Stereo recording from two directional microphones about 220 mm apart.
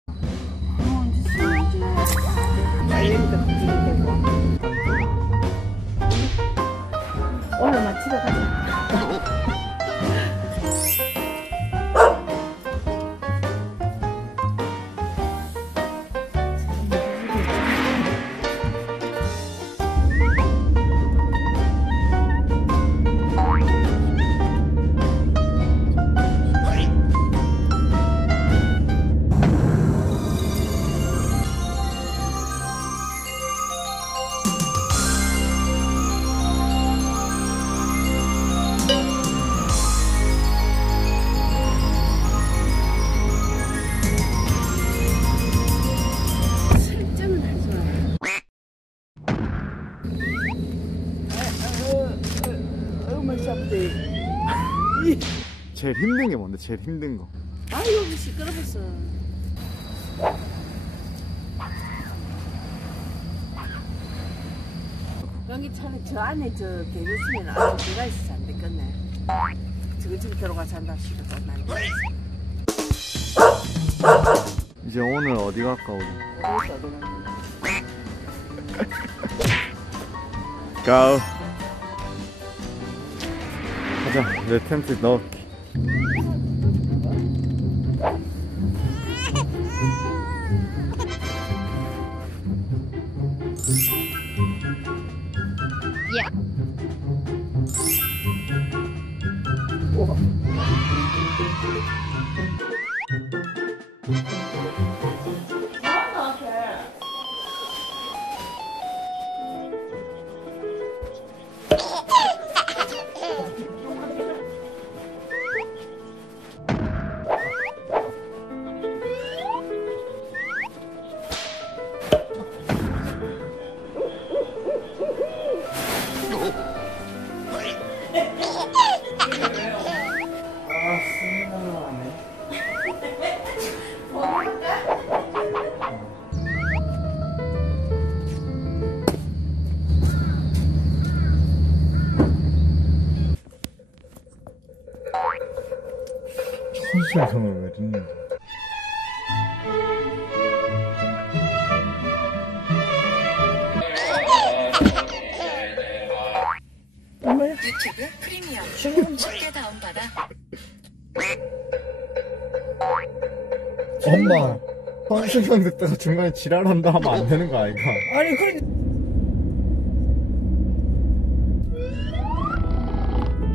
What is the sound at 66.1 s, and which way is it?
Speech, 15° right (ahead or behind).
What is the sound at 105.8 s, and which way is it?
Music, centre (ahead or behind).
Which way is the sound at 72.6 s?
Centre (ahead or behind).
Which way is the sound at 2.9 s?
Centre (ahead or behind).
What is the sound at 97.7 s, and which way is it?
Music, centre (ahead or behind).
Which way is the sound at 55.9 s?
Centre (ahead or behind).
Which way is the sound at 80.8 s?
Centre (ahead or behind).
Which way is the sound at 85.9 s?
Centre (ahead or behind).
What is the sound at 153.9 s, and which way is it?
Music, centre (ahead or behind).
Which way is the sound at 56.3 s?
15° left (ahead or behind).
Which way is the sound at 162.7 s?
Centre (ahead or behind).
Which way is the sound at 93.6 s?
Centre (ahead or behind).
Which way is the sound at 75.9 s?
Centre (ahead or behind).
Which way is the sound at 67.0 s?
Centre (ahead or behind).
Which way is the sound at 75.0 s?
Centre (ahead or behind).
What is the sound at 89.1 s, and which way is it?
Baby cry, 5° right (ahead or behind).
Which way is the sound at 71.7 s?
Centre (ahead or behind).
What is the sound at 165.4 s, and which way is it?
A man's voice, 15° right (ahead or behind).